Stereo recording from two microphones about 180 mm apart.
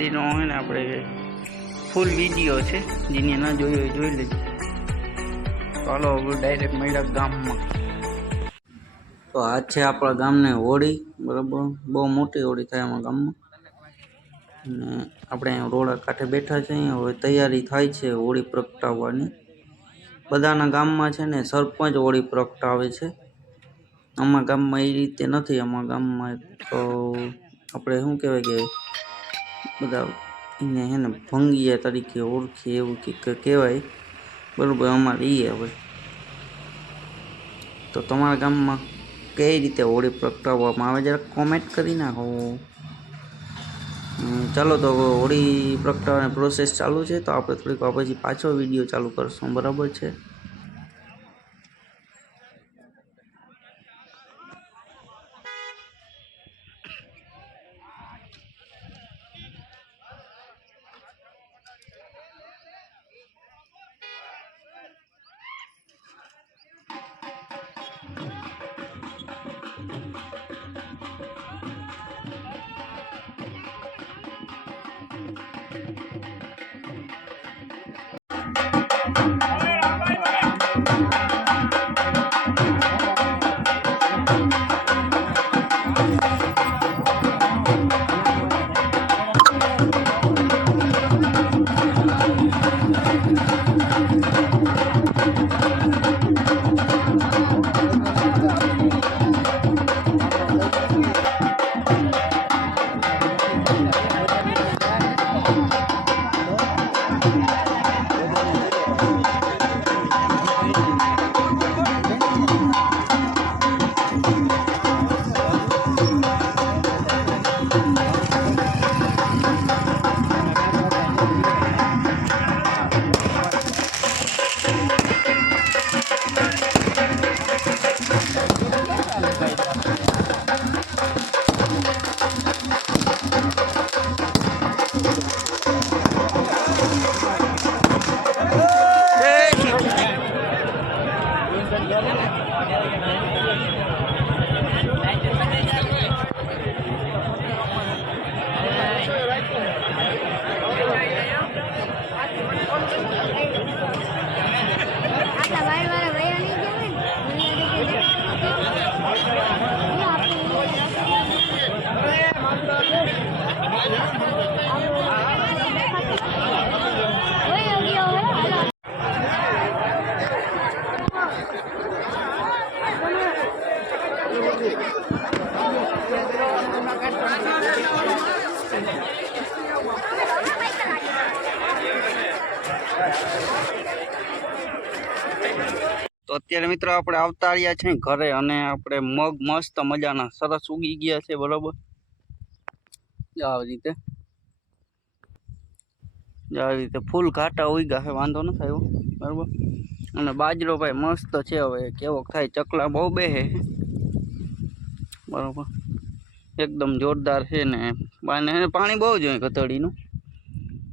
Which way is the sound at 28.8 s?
45° right (ahead or behind).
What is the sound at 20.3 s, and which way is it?
Speech, 5° right (ahead or behind).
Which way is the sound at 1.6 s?
Centre (ahead or behind).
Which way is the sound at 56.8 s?
5° left (ahead or behind).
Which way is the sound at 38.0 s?
5° right (ahead or behind).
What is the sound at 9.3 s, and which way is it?
Speech, 10° right (ahead or behind).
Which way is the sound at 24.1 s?
Centre (ahead or behind).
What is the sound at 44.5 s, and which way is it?
Speech, 5° right (ahead or behind).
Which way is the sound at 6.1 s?
20° left (ahead or behind).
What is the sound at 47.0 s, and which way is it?
Speech, 10° right (ahead or behind).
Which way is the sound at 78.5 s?
10° left (ahead or behind).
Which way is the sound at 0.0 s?
10° left (ahead or behind).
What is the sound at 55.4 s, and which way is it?
Car, 40° right (ahead or behind).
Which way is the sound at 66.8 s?
10° left (ahead or behind).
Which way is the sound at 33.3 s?
10° right (ahead or behind).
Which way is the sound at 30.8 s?
Centre (ahead or behind).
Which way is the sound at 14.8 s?
10° right (ahead or behind).